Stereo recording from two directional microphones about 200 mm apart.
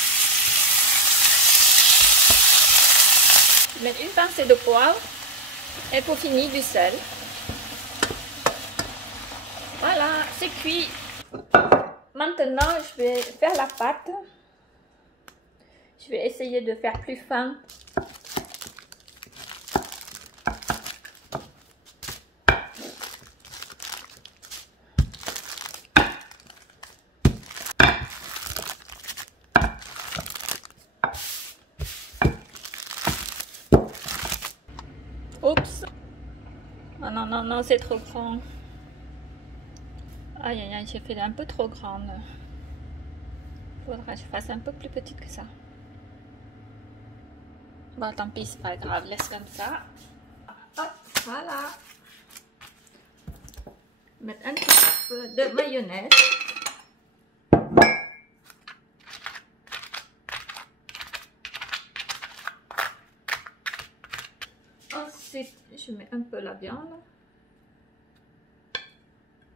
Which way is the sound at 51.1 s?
10° left (ahead or behind).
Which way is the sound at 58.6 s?
5° left (ahead or behind).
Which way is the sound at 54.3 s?
10° right (ahead or behind).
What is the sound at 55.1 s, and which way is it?
Speech, 5° left (ahead or behind).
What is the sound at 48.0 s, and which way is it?
A woman's voice, 25° right (ahead or behind).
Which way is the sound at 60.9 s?
Centre (ahead or behind).